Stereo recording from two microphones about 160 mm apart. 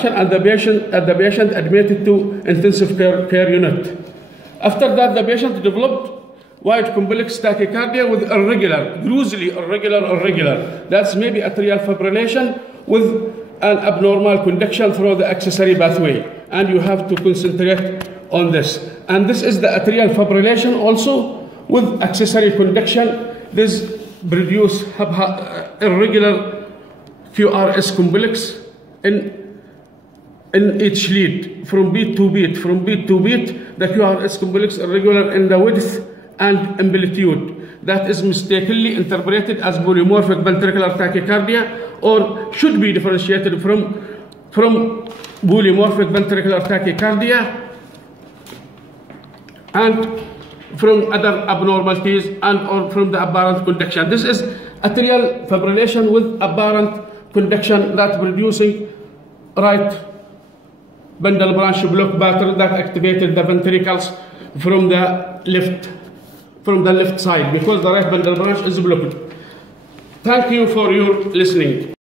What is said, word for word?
And the patient, and the patient admitted to intensive care, care unit. After that, the patient developed wide complex tachycardia with irregular, grossly irregular, irregular. That's maybe atrial fibrillation with an abnormal conduction through the accessory pathway. And you have to concentrate on this. And this is the atrial fibrillation also with accessory conduction. This produce irregular Q R S complex in in each lead, from beat to beat, from beat to beat, the Q R S complex irregular in the width and amplitude. That is mistakenly interpreted as polymorphic ventricular tachycardia, or should be differentiated from, from polymorphic ventricular tachycardia and from other abnormalities and or from the apparent conduction. This is atrial fibrillation with apparent conduction that producing right bundle branch block pattern that activated the ventricles from the left from the left side, because the right bundle branch is blocked. Thank you for your listening.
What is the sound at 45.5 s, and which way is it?
A man's voice, 15° left (ahead or behind).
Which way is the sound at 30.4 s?
10° left (ahead or behind).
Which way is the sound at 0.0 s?
10° left (ahead or behind).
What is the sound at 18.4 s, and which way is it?
A man's voice, 5° right (ahead or behind).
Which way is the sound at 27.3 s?
10° left (ahead or behind).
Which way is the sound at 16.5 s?
Centre (ahead or behind).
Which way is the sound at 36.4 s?
15° left (ahead or behind).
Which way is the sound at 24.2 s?
15° left (ahead or behind).